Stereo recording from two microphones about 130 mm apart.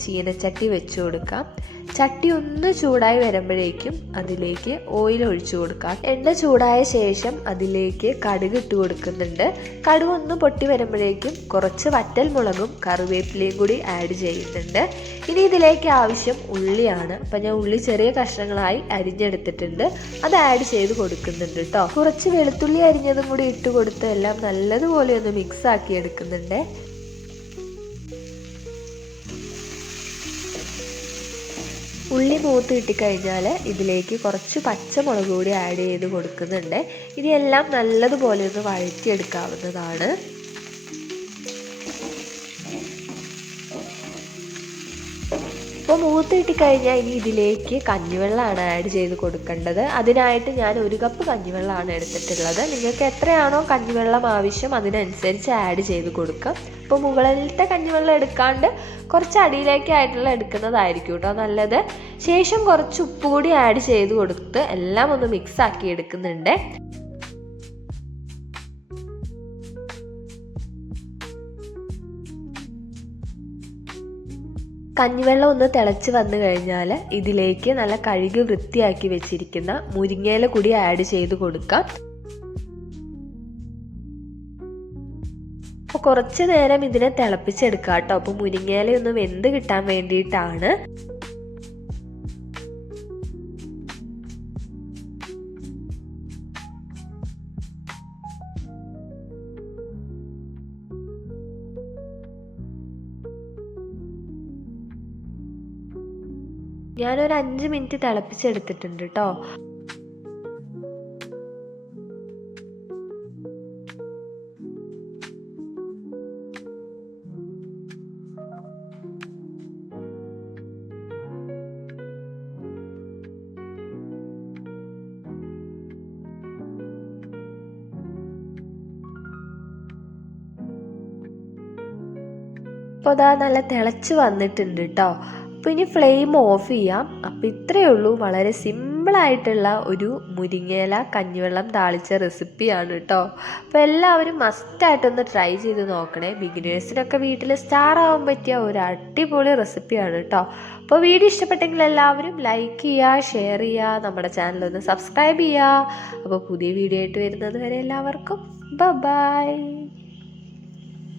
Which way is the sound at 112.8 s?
Centre (ahead or behind).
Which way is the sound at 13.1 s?
25° left (ahead or behind).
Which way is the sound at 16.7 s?
25° left (ahead or behind).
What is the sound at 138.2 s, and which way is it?
A woman's voice, 25° left (ahead or behind).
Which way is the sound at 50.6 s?
25° right (ahead or behind).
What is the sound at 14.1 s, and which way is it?
A woman's voice, 25° left (ahead or behind).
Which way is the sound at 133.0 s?
20° left (ahead or behind).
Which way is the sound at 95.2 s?
Centre (ahead or behind).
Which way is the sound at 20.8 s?
Centre (ahead or behind).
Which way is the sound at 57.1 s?
25° right (ahead or behind).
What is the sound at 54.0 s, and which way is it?
A woman's voice, 25° right (ahead or behind).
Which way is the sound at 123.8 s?
Centre (ahead or behind).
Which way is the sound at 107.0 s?
10° left (ahead or behind).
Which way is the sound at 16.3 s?
Centre (ahead or behind).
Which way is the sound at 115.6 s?
Centre (ahead or behind).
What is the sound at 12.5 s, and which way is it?
Speech, centre (ahead or behind).